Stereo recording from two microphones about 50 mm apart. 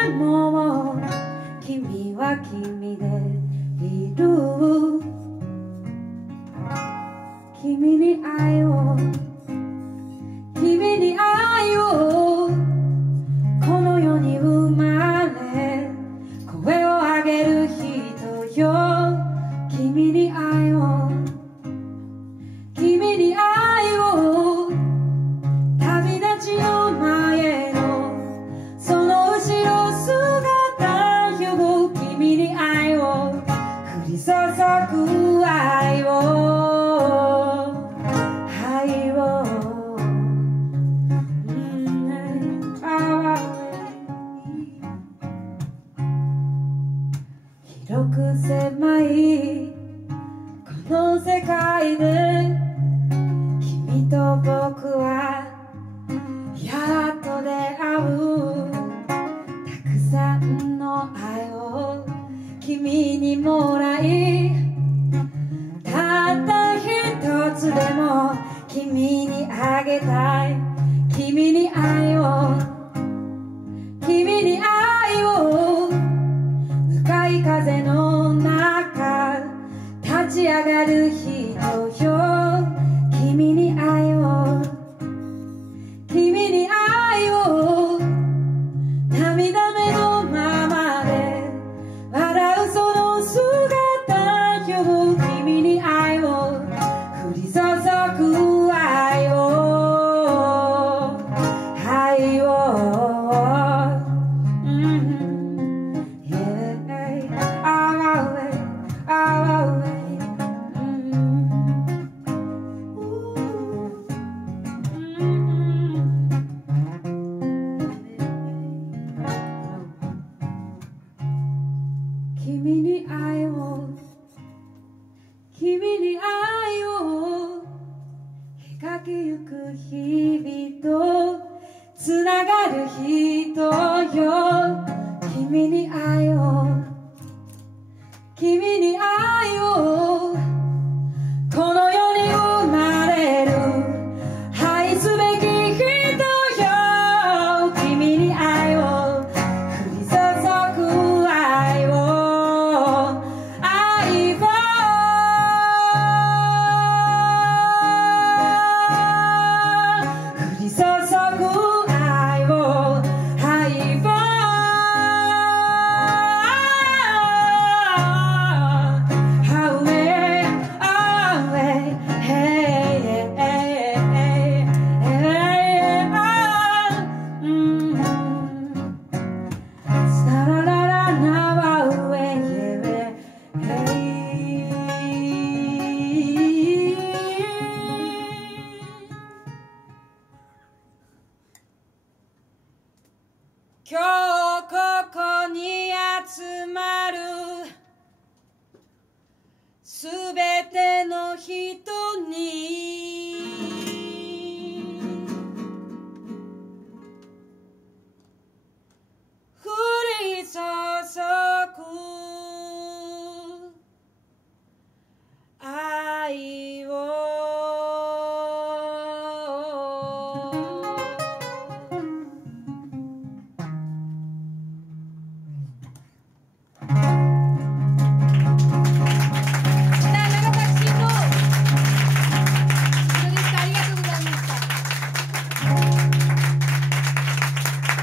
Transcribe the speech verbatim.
もう君は君でいる。君に愛を君に愛をこの世に生まれ声を上げる人よ。君に愛を君に愛を旅立ちの前のその後ろ姿よ。君に愛を降り注ぐ愛を広く狭いこの世界で君と僕はやっと出会う。たくさんの愛を君にもらいたった一つでも君にあげたい。君に愛を君に愛を向かい風の中立ち上がる人よ。君に愛を君に愛を涙目のままで笑うその姿よ。君に愛を降り注ぐ愛を愛を君に愛を君に愛を描きゆく日々とつながる人よ。君に愛を君に愛をこの世に生まれる愛すべき人よ。君に愛を降り注ぐ愛を愛を降り注ぐ愛を愛を今日ここに集まるすべての人に降り注ぐ愛を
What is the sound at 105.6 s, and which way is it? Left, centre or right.
Music, right.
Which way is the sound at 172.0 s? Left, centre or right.
Right.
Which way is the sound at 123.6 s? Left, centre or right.
Right.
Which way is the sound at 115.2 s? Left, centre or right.
Right.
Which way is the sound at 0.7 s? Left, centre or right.
Right.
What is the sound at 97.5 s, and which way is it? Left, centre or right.
Music, right.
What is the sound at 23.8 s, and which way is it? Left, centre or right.
Humming, right.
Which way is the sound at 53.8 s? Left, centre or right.
Right.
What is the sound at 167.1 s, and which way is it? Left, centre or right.
Music, right.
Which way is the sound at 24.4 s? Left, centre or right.
Right.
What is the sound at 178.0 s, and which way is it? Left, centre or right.
Music, right.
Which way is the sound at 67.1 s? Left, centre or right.
Centre.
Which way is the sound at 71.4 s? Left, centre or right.
Right.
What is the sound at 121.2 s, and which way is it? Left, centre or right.
Music, right.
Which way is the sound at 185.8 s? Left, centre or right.
Right.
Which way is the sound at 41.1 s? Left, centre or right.
Right.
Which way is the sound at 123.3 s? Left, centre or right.
Right.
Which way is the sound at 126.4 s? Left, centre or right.
Centre.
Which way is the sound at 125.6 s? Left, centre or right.
Right.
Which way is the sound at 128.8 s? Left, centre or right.
Centre.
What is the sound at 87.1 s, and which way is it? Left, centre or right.
Humming, right.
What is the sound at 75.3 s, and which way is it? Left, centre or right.
Music, right.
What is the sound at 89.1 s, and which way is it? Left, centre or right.
Music, right.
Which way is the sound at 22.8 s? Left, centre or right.
Right.